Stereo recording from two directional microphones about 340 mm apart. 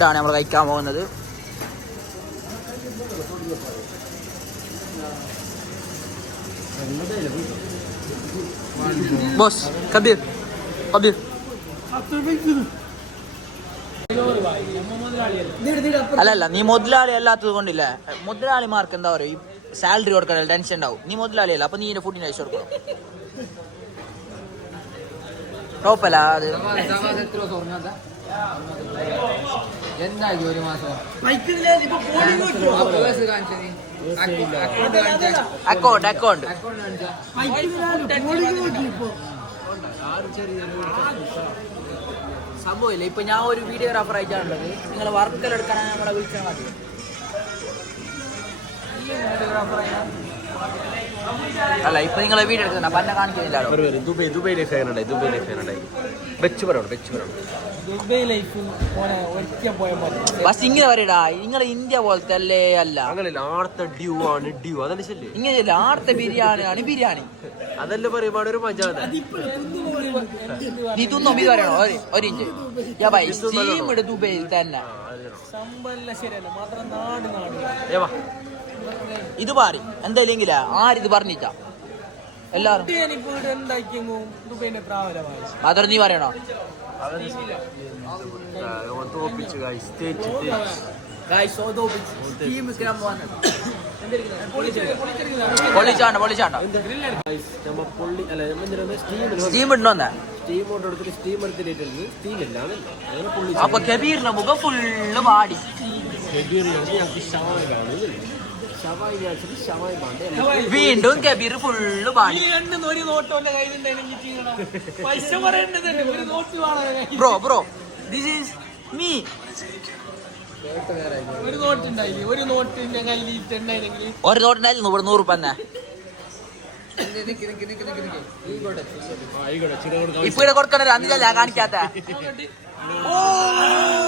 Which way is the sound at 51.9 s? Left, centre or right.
Centre.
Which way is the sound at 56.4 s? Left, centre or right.
Centre.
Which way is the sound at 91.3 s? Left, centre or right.
Right.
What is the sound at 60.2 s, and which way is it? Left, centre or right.
Speech, right.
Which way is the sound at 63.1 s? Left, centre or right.
Centre.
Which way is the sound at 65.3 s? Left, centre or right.
Right.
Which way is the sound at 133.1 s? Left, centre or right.
Centre.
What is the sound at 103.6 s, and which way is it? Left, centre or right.
Speech, centre.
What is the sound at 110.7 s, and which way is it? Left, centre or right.
Speech, centre.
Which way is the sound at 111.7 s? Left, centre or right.
Centre.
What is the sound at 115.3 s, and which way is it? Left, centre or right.
A man's voice, centre.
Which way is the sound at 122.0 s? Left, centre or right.
Centre.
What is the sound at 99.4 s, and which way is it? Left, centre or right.
Speech, centre.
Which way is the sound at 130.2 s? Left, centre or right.
Centre.